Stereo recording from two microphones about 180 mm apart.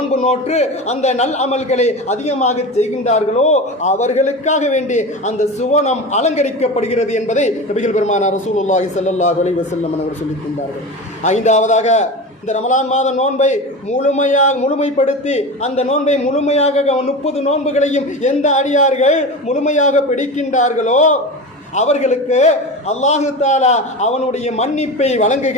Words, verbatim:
நோற்று அந்த நல் அமல்களை அதிகமாக செய்கின்றார்களோ அவர்களுக்காக வேண்டி அந்த சுவனம் அலங்கரிக்கப்படுகிறது என்பதை நபிகள் பெருமானார் ரசூலுல்லாஹி ஸல்லல்லாஹு அலைஹி வஸல்லம் அவர்கள் சொல்லியிருக்கின்றார்கள். ஐந்தாவதாக இந்த ரமலான் மாத நோன்பை முழுமையாக முழுமைப்படுத்தி அந்த நோன்பை முழுமையாக முப்பது நோன்புகளையும் எந்த அடியார்கள் முழுமையாக பிடிக்கின்றார்களோ அவர்களுக்கு அல்லாஹு தஆலா அவனுடைய மன்னிப்பை வழங்குகிறார்.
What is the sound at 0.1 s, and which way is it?
A man's voice, 40° left (ahead or behind).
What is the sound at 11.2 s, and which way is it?
A man's voice, 40° left (ahead or behind).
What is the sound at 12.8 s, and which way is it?
A man's voice, 40° left (ahead or behind).